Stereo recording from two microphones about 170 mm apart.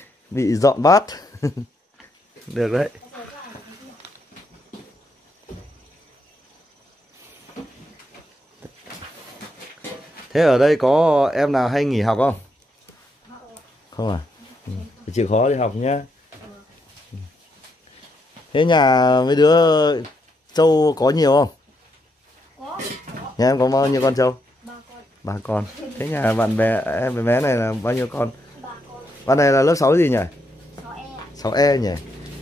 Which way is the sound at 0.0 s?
15° left (ahead or behind).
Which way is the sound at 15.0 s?
45° left (ahead or behind).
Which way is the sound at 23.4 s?
20° left (ahead or behind).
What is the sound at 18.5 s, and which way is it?
Speech, 25° left (ahead or behind).